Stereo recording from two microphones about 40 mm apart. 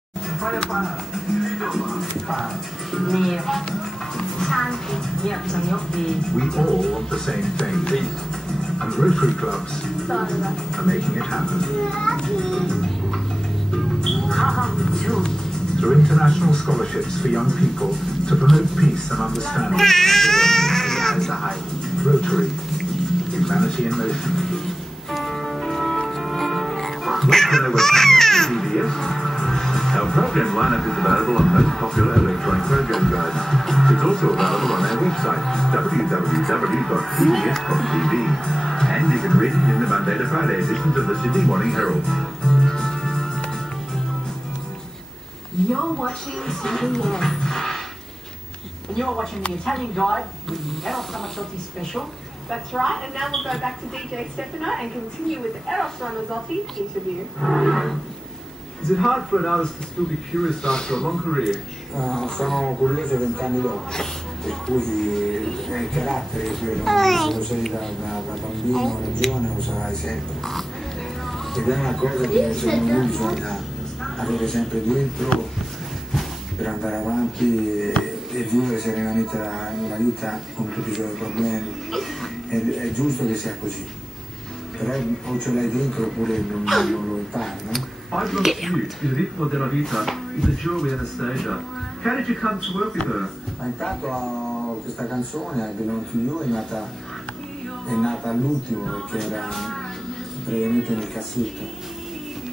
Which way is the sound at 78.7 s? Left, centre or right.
Centre.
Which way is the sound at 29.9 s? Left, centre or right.
Centre.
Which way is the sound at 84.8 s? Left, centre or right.
Centre.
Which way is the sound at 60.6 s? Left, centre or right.
Centre.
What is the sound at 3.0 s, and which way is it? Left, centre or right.
Speech, centre.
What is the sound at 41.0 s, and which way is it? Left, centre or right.
Music, centre.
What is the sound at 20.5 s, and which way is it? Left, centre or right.
Baby cry, centre.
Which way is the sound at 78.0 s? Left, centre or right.
Centre.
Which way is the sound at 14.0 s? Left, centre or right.
Centre.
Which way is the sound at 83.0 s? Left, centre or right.
Centre.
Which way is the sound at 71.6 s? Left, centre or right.
Centre.